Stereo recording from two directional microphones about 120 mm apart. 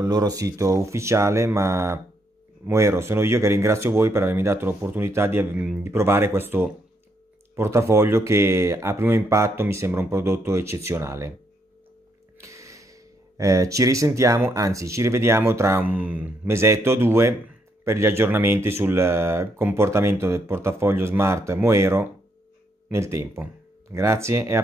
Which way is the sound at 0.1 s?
30° right (ahead or behind).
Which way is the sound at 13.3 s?
25° right (ahead or behind).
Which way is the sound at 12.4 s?
25° right (ahead or behind).